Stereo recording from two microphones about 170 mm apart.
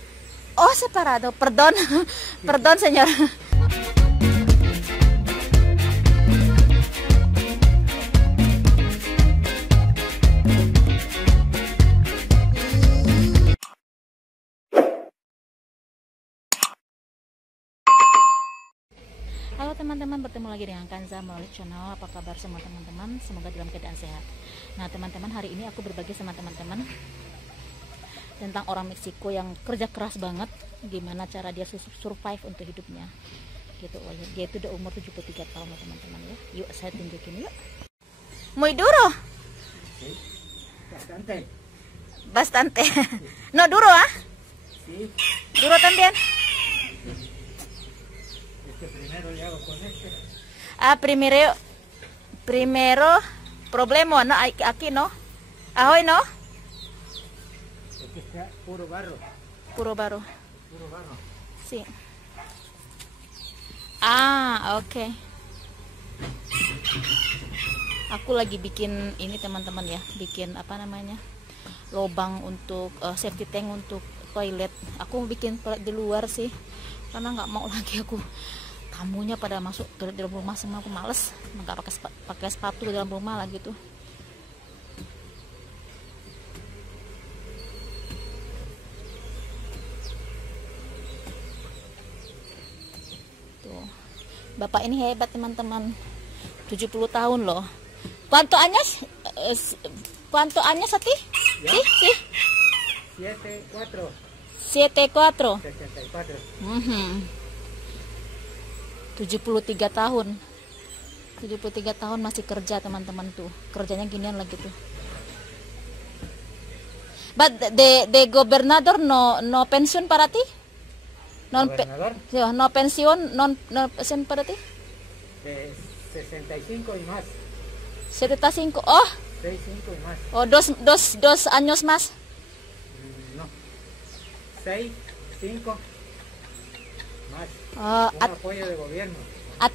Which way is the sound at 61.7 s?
15° left (ahead or behind).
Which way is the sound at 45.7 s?
5° left (ahead or behind).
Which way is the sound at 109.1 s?
15° left (ahead or behind).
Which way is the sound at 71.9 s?
Centre (ahead or behind).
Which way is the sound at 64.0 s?
5° left (ahead or behind).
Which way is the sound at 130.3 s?
30° left (ahead or behind).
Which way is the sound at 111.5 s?
25° left (ahead or behind).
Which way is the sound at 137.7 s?
15° left (ahead or behind).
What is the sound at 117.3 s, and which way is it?
Speech, 25° left (ahead or behind).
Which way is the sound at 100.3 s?
25° left (ahead or behind).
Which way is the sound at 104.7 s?
30° left (ahead or behind).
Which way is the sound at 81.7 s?
5° left (ahead or behind).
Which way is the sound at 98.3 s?
25° left (ahead or behind).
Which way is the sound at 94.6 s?
20° right (ahead or behind).